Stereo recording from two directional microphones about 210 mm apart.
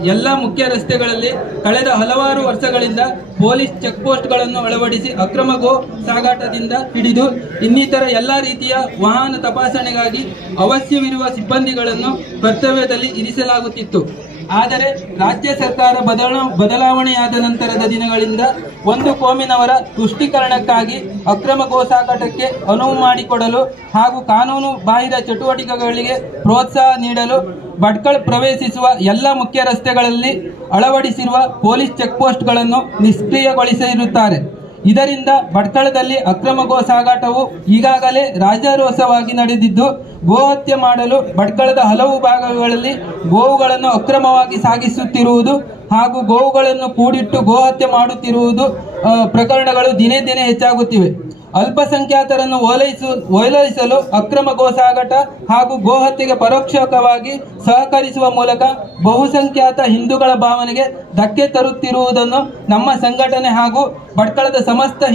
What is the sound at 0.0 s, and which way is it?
A man's voice, 20° left (ahead or behind).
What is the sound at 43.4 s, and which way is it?
A man's voice, 15° left (ahead or behind).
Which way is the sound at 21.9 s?
20° left (ahead or behind).